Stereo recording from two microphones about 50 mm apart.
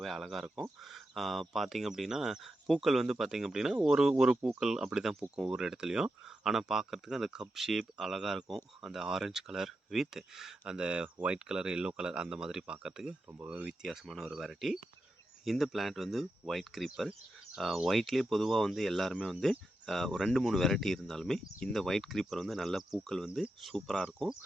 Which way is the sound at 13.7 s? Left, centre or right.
Centre.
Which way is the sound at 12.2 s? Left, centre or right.
Centre.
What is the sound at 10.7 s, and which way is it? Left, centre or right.
Speech, centre.